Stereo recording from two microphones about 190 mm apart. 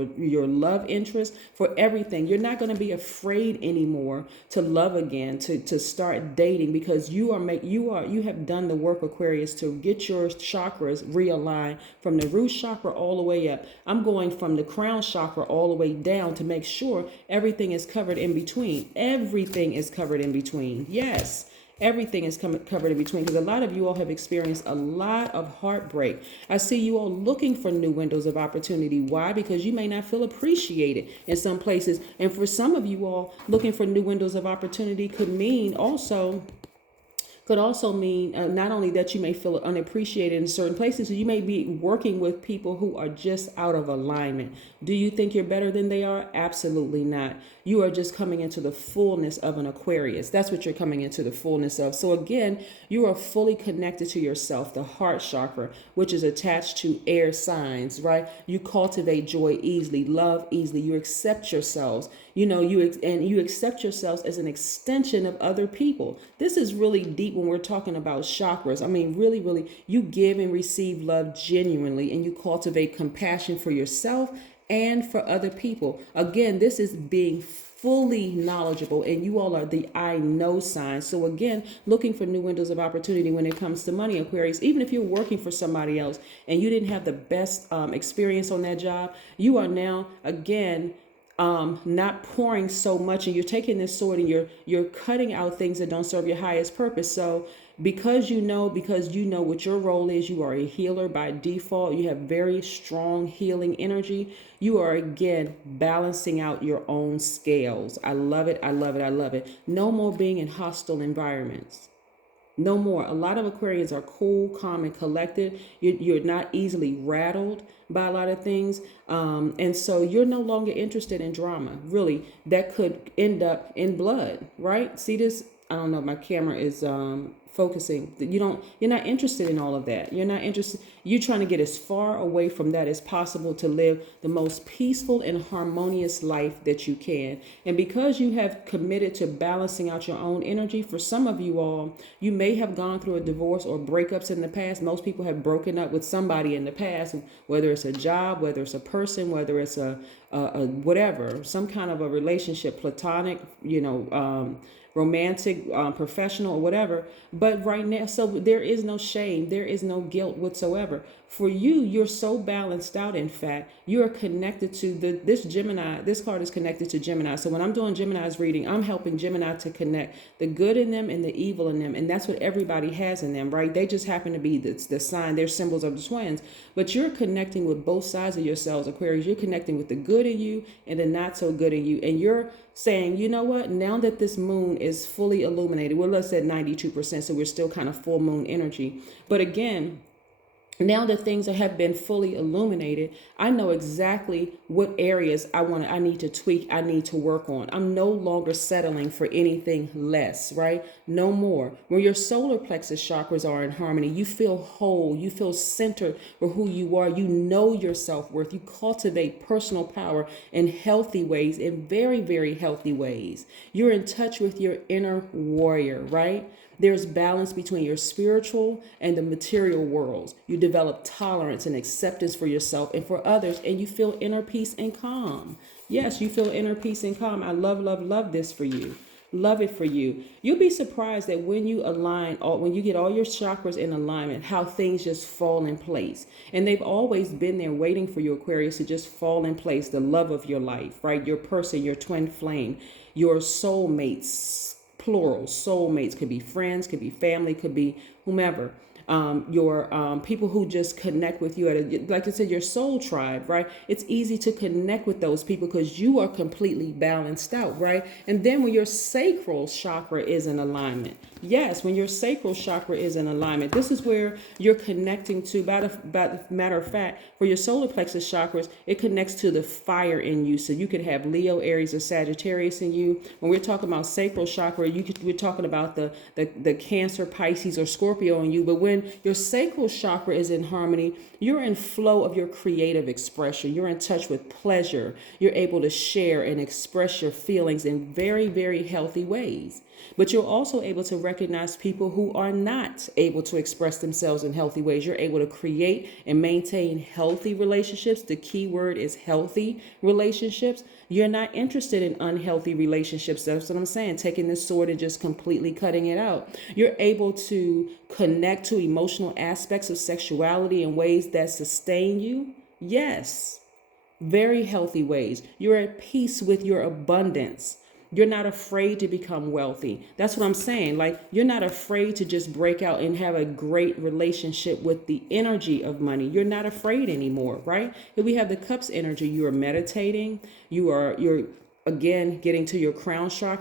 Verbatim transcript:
your love interest, for everything. You're not going to be afraid anymore to love again, to, to start dating, because you are make you are you have done the work, Aquarius, to get your chakras realigned from the root chakra all the way up. I'm going from the crown chakra all the way down to make sure everything is covered in between. Everything is covered in between. Yes. Everything is com- covered in between, because a lot of you all have experienced a lot of heartbreak. I see you all looking for new windows of opportunity. Why? Because you may not feel appreciated in some places. And for some of you all, looking for new windows of opportunity could mean also... could also mean uh, not only that you may feel unappreciated in certain places, you may be working with people who are just out of alignment. Do you think you're better than they are? Absolutely not. You are just coming into the fullness of an Aquarius. That's what you're coming into the fullness of. So again, you are fully connected to yourself, the heart chakra, which is attached to air signs, right? You cultivate joy easily, love easily. You accept yourselves. You know, you and you accept yourselves as an extension of other people. This is really deep when we're talking about chakras. I mean, really, really, you give and receive love genuinely, and you cultivate compassion for yourself and for other people. Again, this is being fully knowledgeable, and you all are the I know sign. So again, looking for new windows of opportunity when it comes to money, Aquarius. Even if you're working for somebody else and you didn't have the best um, experience on that job, you are now, again, Um, not pouring so much, and you're taking this sword and you're you're cutting out things that don't serve your highest purpose. So because you know, because you know what your role is, you are a healer by default. You have very strong healing energy. You are again balancing out your own scales. I love it. I love it. I love it. No more being in hostile environments. No more. A lot of Aquarians are cool, calm, and collected. You're, you're not easily rattled by a lot of things. Um, and so you're no longer interested in drama. Really, that could end up in blood, right? See this? I don't know. My camera is um, focusing. You don't, you're not interested in all of that. You're not interested. You're trying to get as far away from that as possible to live the most peaceful and harmonious life that you can. And because you have committed to balancing out your own energy, for some of you all, you may have gone through a divorce or breakups in the past. Most people have broken up with somebody in the past, whether it's a job, whether it's a person, whether it's a, a, a whatever, some kind of a relationship, platonic, you know, um, romantic, um, professional, or whatever. But right now, so there is no shame. There is no guilt whatsoever. For you, you're so balanced out. In fact, you are connected to the, this Gemini. This card is connected to Gemini. So when I'm doing Gemini's reading, I'm helping Gemini to connect the good in them and the evil in them. And that's what everybody has in them, right? They just happen to be the, the sign. They're symbols of the twins. But you're connecting with both sides of yourselves, Aquarius. You're connecting with the good in you and the not so good in you. And you're saying, you know what, now that this moon is fully illuminated, well, let's say ninety-two percent, so we're still kind of full moon energy. But again, now that things have been fully illuminated, I know exactly what areas I want to, I need to tweak, I need to work on. I'm no longer settling for anything less, right? No more. When your solar plexus chakras are in harmony, you feel whole, you feel centered for who you are, you know your self-worth, you cultivate personal power in healthy ways, in very, very healthy ways. You're in touch with your inner warrior, right? There's balance between your spiritual and the material worlds. You develop tolerance and acceptance for yourself and for others, and you feel inner peace and calm. Yes, you feel inner peace and calm. I love, love, love this for you. Love it for you. You'll be surprised that when you align, all, when you get all your chakras in alignment, how things just fall in place. And they've always been there waiting for you, Aquarius, to just fall in place. The love of your life, right? Your person, your twin flame, your soulmates, plural, soulmates, could be friends, could be family, could be whomever. Um, your um, people who just connect with you at a, like I said, your soul tribe, right? It's easy to connect with those people because you are completely balanced out, right? And then when your sacral chakra is in alignment, yes, when your sacral chakra is in alignment, this is where you're connecting to, by the, by the matter of fact, for your solar plexus chakras, it connects to the fire in you. So you could have Leo, Aries, or Sagittarius in you. When we're talking about sacral chakra, you could, we're talking about the, the, the Cancer, Pisces, or Scorpio in you. But when your sacral chakra is in harmony, you're in flow of your creative expression. You're in touch with pleasure. You're able to share and express your feelings in very, very healthy ways. But you're also able to recognize people who are not able to express themselves in healthy ways. You're able to create and maintain healthy relationships. The key word is healthy relationships. You're not interested in unhealthy relationships. That's what I'm saying. Taking this sword and just completely cutting it out. You're able to connect to emotional aspects of sexuality in ways that sustain you. Yes, very healthy ways. You're at peace with your abundance. You're not afraid to become wealthy. That's what I'm saying. Like, you're not afraid to just break out and have a great relationship with the energy of money. You're not afraid anymore, right? If we have the cups energy, you are meditating. You are, you're again getting to your crown chakra.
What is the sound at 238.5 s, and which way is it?
Speech, 35° right (ahead or behind).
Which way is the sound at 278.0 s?
55° right (ahead or behind).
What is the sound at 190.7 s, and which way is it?
Speech, 35° right (ahead or behind).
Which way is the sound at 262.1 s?
35° right (ahead or behind).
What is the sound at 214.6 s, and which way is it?
Speech, 45° right (ahead or behind).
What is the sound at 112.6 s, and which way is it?
Speech, 35° right (ahead or behind).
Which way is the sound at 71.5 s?
45° right (ahead or behind).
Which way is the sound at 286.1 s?
50° right (ahead or behind).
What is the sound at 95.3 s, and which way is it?
Speech, 40° right (ahead or behind).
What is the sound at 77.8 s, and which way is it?
Speech, 45° right (ahead or behind).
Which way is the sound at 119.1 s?
35° right (ahead or behind).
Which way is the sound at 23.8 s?
35° right (ahead or behind).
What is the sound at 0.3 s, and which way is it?
Speech, 35° right (ahead or behind).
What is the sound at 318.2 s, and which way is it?
Speech, 35° right (ahead or behind).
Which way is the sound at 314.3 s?
50° right (ahead or behind).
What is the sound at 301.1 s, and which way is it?
Speech, 40° right (ahead or behind).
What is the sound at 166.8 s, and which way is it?
Speech, 40° right (ahead or behind).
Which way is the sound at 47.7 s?
35° right (ahead or behind).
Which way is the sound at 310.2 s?
45° right (ahead or behind).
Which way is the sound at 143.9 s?
35° right (ahead or behind).